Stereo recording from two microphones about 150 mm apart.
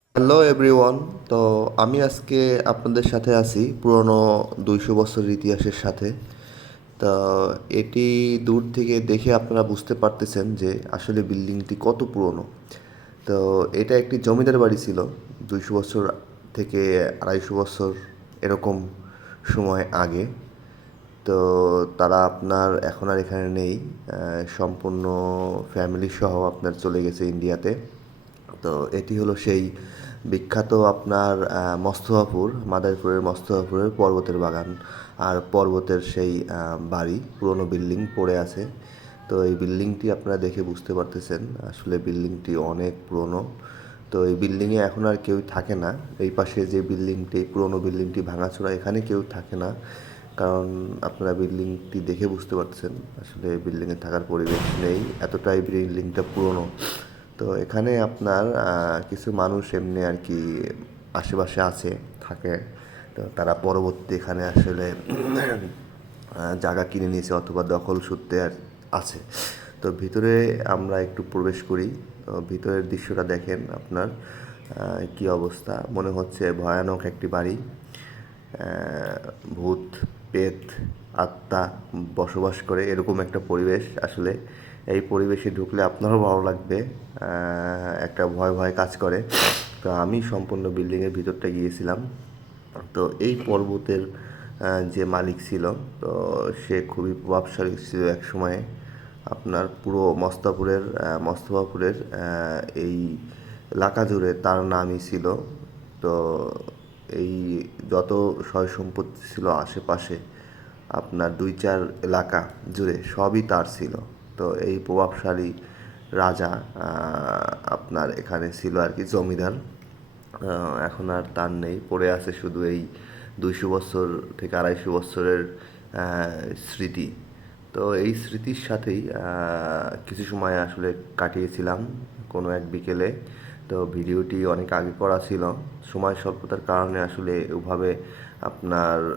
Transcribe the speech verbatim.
Hello everyone. তো আমি আজকে আপনাদের সাথে আছি পুরনো দুইশো বছরের ইতিহাসের সাথে। তো এটি দূর থেকে দেখে আপনারা বুঝতে পারতেছেন যে আসলে বিল্ডিংটি কত পুরনো। তো এটা একটি জমিদার বাড়ি ছিল দুইশো বছর থেকে আড়াইশো বছর এরকম সময় আগে। তো তারা আপনার এখন আর এখানে নেই, সম্পূর্ণ ফ্যামিলি সহ আপনার চলে গেছে ইন্ডিয়াতে। তো এটি হলো সেই বিখ্যাত আপনার মস্তফাপুর, মাদারীপুরের মস্তফাপুরের পর্বতের বাগান আর পর্বতের সেই বাড়ি, পুরনো বিল্ডিং পড়ে আছে। তো এই বিল্ডিংটি আপনারা দেখে বুঝতে পারতেছেন আসলে বিল্ডিংটি অনেক পুরনো। তো এই বিল্ডিংয়ে এখন আর কেউ থাকে না। এই পাশে যে বিল্ডিংটি, পুরনো বিল্ডিংটি ভাঙাচোরা, এখানে কেউ থাকে না, কারণ আপনারা বিল্ডিংটি দেখে বুঝতে পারছেন আসলে বিল্ডিংয়ে থাকার পরিবেশ নেই, এতটাই বিল্ডিংটা পুরনো। তো এখানে আপনার কিছু মানুষ এমনি আর কি আশেপাশে আছে, থাকে। তো তারা পরবর্তী এখানে আসলে জায়গা কিনে নিয়েছে অথবা দখল সূত্রে আছে। তো ভিতরে আমরা একটু প্রবেশ করি। তো ভিতরের দৃশ্যটা দেখেন আপনার কি অবস্থা, মনে হচ্ছে ভয়ানক একটি বাড়ি। ভূত পেত আত্মা বসবাস করে এরকম একটা পরিবেশ। আসলে এই পরিবেশে ঢুকলে আপনারও ভালো লাগবে, একটা ভয় ভয় কাজ করে। তো আমি সম্পূর্ণ বিল্ডিংয়ের ভিতরটা গিয়েছিলাম। তো এই পর্বতের যে মালিক ছিল, তো সে খুবই প্রভাবশালী ছিল এক সময়ে। আপনার পুরো মস্তাপুরের মস্তফাপুরের এই এলাকা জুড়ে তার নামই ছিল। তো এই যত সয় সম্পত্তি ছিল আশেপাশে আপনার দুই চার এলাকা জুড়ে সবই তার ছিল। তো এই প্রভাবশালী রাজা আপনার এখানে ছিল আর কি, জমিদার। এখন আর তার নেই, পড়ে আছে শুধু এই দুইশো বছর থেকে আড়াইশো বছরের স্মৃতি। তো এই স্মৃতির সাথেই কিছু সময় আসলে কাটিয়েছিলাম কোনো এক বিকেলে। তো ভিডিওটি অনেক আগে করা ছিল, সময় স্বল্পতার কারণে আসলে ওভাবে আপনার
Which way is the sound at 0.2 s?
40° right (ahead or behind).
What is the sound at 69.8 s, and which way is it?
Speech, 20° right (ahead or behind).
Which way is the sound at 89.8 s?
15° right (ahead or behind).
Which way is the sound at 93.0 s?
15° right (ahead or behind).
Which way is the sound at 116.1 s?
20° right (ahead or behind).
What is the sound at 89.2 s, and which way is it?
Speech, centre (ahead or behind).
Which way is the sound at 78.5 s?
15° right (ahead or behind).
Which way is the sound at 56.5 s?
10° right (ahead or behind).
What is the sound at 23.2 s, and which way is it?
Speech, 30° right (ahead or behind).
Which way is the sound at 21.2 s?
25° right (ahead or behind).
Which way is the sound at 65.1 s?
10° right (ahead or behind).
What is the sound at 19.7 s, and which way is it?
Speech, 30° right (ahead or behind).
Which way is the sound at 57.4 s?
25° right (ahead or behind).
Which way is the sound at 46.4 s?
25° right (ahead or behind).